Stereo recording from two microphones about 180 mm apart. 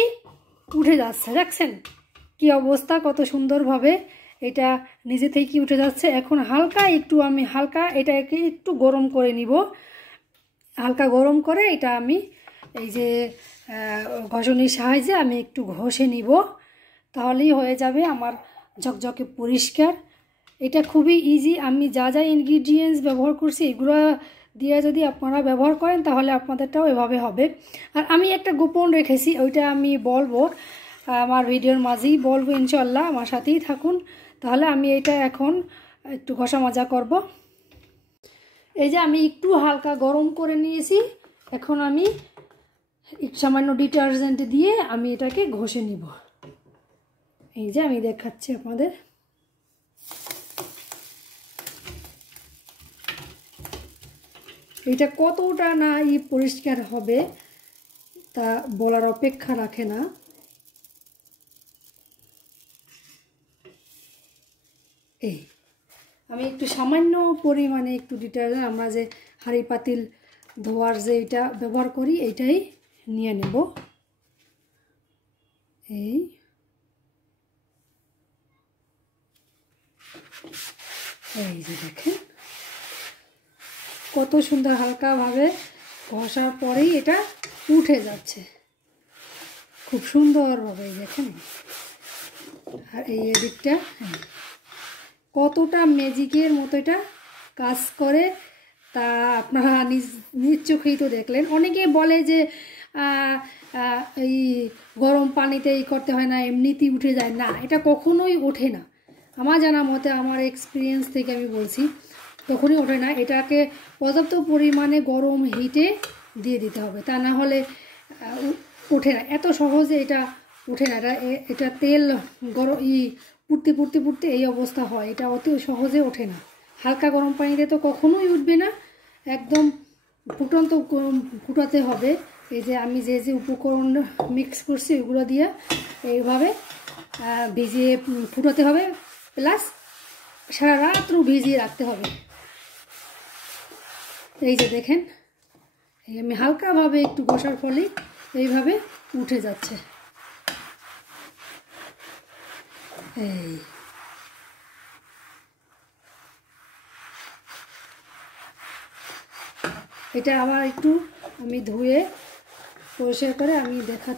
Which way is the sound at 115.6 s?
55° left (ahead or behind).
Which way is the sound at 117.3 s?
55° left (ahead or behind).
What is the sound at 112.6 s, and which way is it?
A woman's voice, 60° left (ahead or behind).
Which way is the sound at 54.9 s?
50° left (ahead or behind).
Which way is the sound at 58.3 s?
50° left (ahead or behind).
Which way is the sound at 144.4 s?
50° left (ahead or behind).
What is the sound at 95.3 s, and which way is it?
A woman's voice, 55° left (ahead or behind).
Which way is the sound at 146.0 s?
55° left (ahead or behind).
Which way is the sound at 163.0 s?
55° left (ahead or behind).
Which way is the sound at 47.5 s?
30° left (ahead or behind).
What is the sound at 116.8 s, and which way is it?
A woman's voice, 55° left (ahead or behind).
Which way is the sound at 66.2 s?
40° left (ahead or behind).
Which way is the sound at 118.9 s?
55° left (ahead or behind).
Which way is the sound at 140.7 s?
50° left (ahead or behind).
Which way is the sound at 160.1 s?
55° left (ahead or behind).